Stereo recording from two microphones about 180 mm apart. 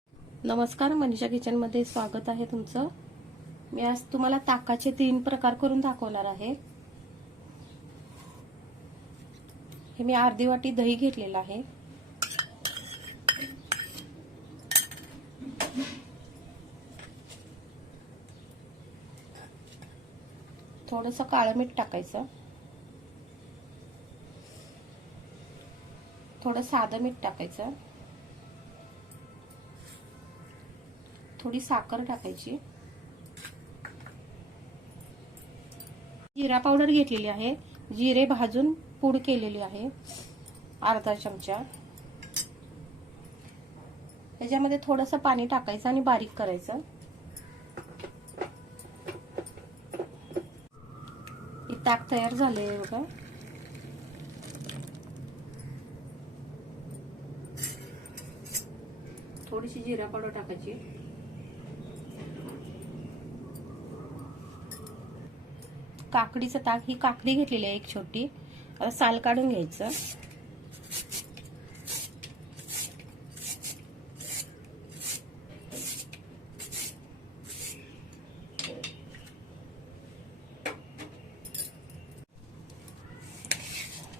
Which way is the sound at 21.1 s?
50° right (ahead or behind).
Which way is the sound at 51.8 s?
30° right (ahead or behind).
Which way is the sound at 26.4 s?
50° right (ahead or behind).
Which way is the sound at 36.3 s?
35° right (ahead or behind).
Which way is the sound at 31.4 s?
50° right (ahead or behind).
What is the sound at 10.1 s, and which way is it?
A woman's voice, 45° right (ahead or behind).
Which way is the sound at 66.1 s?
35° right (ahead or behind).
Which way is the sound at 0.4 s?
30° right (ahead or behind).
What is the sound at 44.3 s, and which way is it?
A woman's voice, 50° right (ahead or behind).